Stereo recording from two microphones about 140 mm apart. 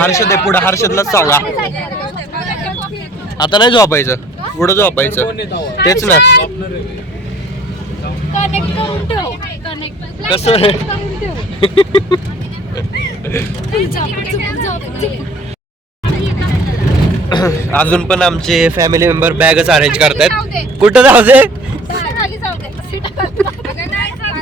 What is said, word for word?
हर्षद आहे पुढे, हर्षदलाच सांगा आता नाही झोपायचं, पुढं झोपायचं तेच ना. कसं अजून पण आमचे फॅमिली मेंबर बॅगच अरेंज करतायत. कुठं जाऊ दे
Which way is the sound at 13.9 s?
60° left (ahead or behind).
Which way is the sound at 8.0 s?
55° left (ahead or behind).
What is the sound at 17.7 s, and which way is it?
A man's voice, 10° left (ahead or behind).